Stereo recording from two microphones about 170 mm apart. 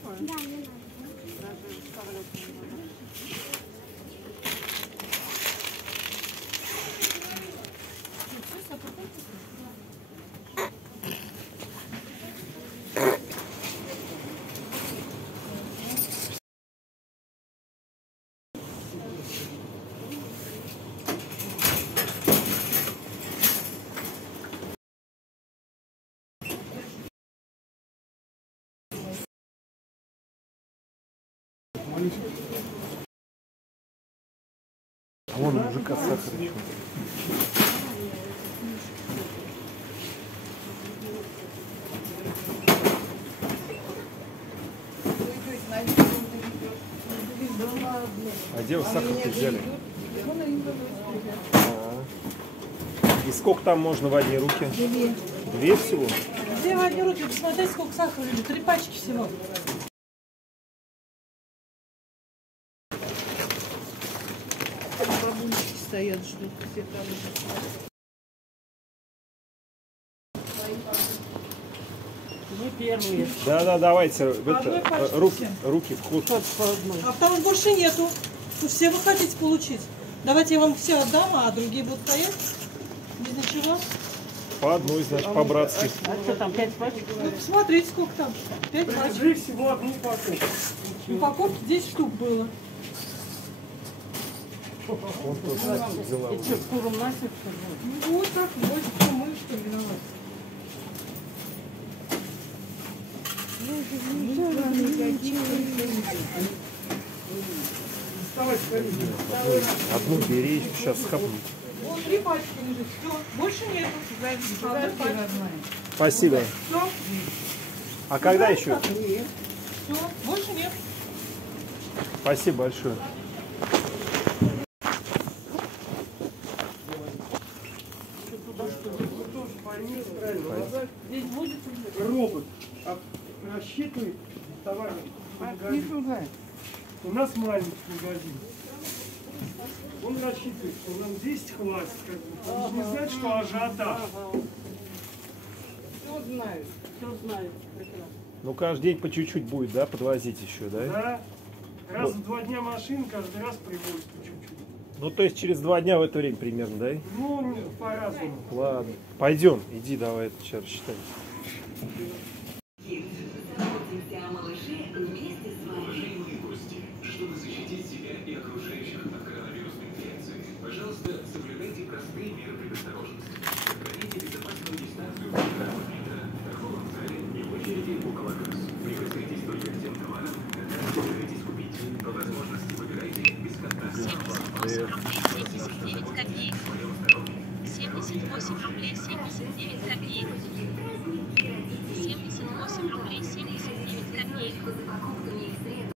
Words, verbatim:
А вон мужика с сахаром. А где вы сахар-то взяли? А-а-а. И сколько там можно в одни руки? Две. Две всего? Две в одни руки. Посмотри, сколько сахара любит. Три пачки всего. Бабулечки стоят, ждут, все там уже. Мы первые. Да, да, давайте. Это, руки, руки в ход. А там больше нету. Все вы хотите получить. Давайте я вам все отдам, а другие будут стоять. Без ничего. По одной, значит, по-братски. А что там, пять пачек? Ну, посмотрите, сколько там. Пять пачек. Всего одну упаковку. Упаковки десять штук было. Вот взяла. И что, куром насыпь? Ну, вот так, вот, что мы, что виноваты. Одну бери, сейчас схапнуть. Вот три пачки лежит, все, больше нету. Спасибо. Все. А когда еще? Все, больше нет. Спасибо большое. Здесь будет робот. Рассчитывает товар. У нас маленький магазин. Он рассчитывает, что нам десять хватит. Он ага, не знает, что ажиотаж. Ага. Все знает. Все знает. Ну, каждый день по чуть-чуть будет, да, подвозить еще, да? Да. Раз в два дня машин каждый раз привозит по чуть-чуть. Ну, то есть через два дня в это время примерно, да? Ну, по-разному. Ладно. Пойдем, иди, давай это сейчас считай. Уважаемые гости, чтобы защитить себя и окружающих от коронавирусной инфекции, пожалуйста, соблюдайте простые меры предосторожности. Сохраните безопасную дистанцию в торговом зале и в очереди около касс. Приготовьтесь только к тем товарам, которые собираетесь купить. По возможности выбирайте бесконтактный семьдесят копеек. семьдесят восемь рублей семьдесят девять копеек. семьдесят восемь рублей семьдесят девять копеек.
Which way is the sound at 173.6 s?
20° left (ahead or behind).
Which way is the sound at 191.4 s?
10° left (ahead or behind).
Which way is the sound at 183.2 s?
Centre (ahead or behind).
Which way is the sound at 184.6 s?
Centre (ahead or behind).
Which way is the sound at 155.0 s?
15° right (ahead or behind).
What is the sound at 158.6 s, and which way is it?
Speech, 15° right (ahead or behind).